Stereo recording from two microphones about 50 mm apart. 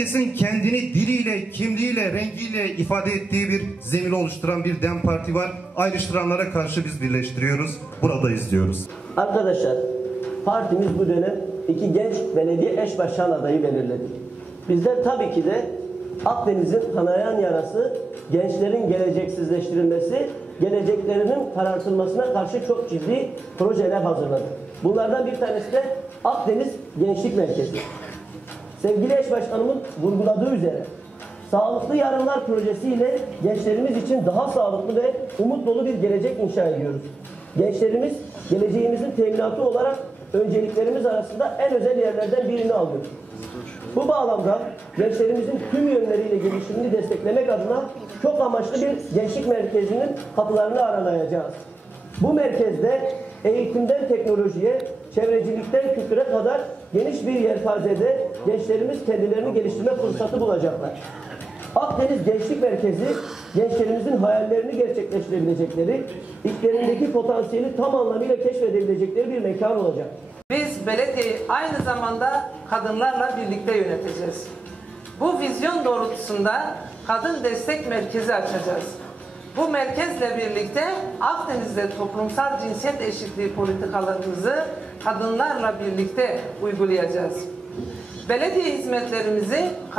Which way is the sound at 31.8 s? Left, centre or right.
Left.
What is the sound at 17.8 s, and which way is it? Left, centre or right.
A man's voice, left.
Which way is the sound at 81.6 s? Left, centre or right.
Centre.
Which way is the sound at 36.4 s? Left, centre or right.
Left.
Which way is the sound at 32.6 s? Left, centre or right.
Left.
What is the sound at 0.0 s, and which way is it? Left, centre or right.
A man's voice, left.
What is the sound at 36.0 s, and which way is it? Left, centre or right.
A woman's voice, left.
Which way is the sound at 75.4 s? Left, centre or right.
Left.